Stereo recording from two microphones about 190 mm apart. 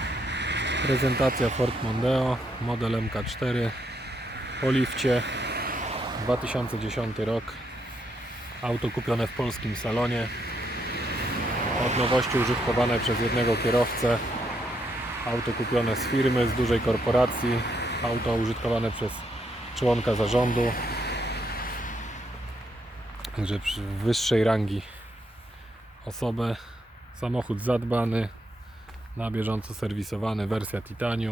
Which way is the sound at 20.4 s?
45° left (ahead or behind).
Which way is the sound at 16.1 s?
55° left (ahead or behind).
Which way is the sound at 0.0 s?
65° right (ahead or behind).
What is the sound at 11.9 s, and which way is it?
Speech, 35° right (ahead or behind).